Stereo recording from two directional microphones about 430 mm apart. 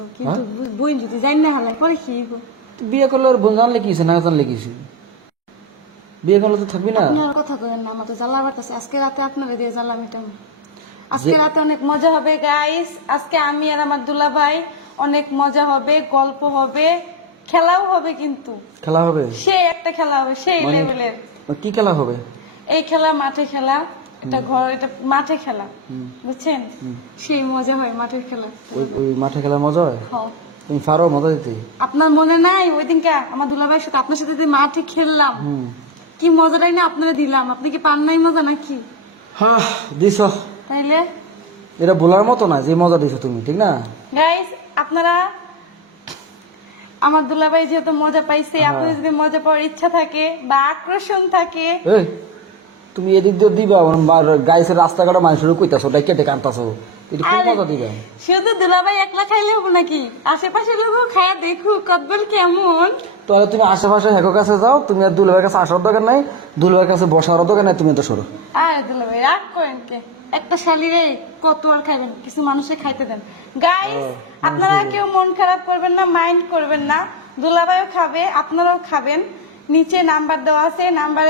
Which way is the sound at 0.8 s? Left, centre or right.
Left.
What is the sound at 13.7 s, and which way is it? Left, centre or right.
A woman's voice, left.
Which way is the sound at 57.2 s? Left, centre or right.
Left.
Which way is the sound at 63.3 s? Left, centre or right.
Centre.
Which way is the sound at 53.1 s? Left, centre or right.
Centre.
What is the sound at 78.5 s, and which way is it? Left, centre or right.
A man's voice, left.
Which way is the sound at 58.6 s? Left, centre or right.
Left.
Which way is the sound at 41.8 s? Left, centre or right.
Centre.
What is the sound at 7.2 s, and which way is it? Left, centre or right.
A woman's voice, left.